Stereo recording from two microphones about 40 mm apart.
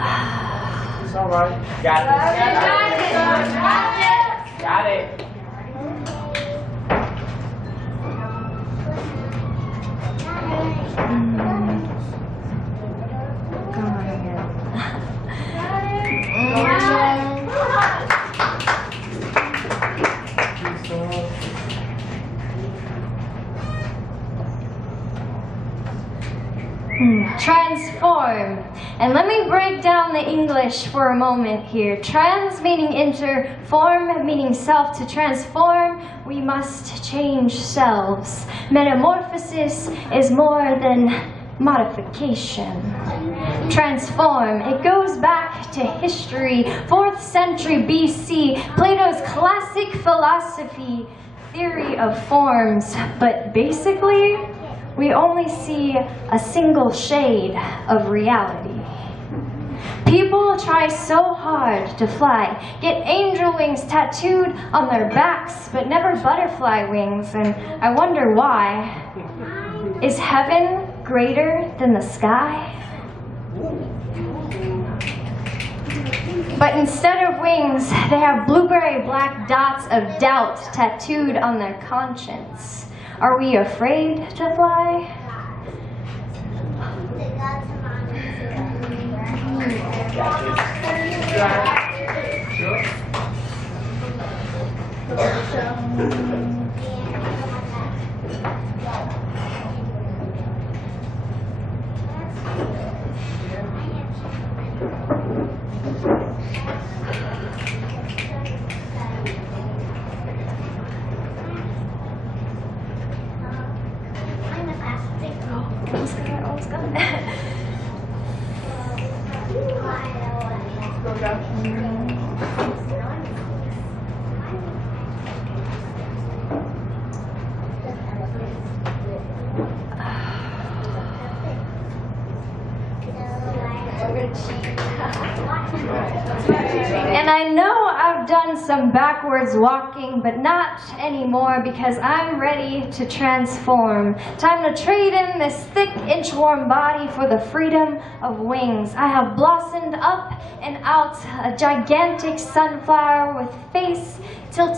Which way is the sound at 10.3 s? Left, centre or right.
Centre.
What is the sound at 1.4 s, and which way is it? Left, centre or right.
Speech, centre.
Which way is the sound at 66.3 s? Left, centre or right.
Centre.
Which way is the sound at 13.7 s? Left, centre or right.
Centre.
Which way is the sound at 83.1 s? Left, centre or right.
Centre.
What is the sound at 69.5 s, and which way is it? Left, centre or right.
Child singing, centre.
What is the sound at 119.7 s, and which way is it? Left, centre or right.
Children playing, centre.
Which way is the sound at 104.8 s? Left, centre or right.
Left.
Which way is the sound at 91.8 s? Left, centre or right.
Centre.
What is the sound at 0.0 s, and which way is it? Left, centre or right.
Gasp, centre.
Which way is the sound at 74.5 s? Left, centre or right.
Centre.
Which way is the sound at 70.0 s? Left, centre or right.
Centre.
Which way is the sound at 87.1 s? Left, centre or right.
Centre.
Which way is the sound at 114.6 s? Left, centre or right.
Centre.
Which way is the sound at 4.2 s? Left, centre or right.
Centre.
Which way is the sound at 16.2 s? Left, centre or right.
Centre.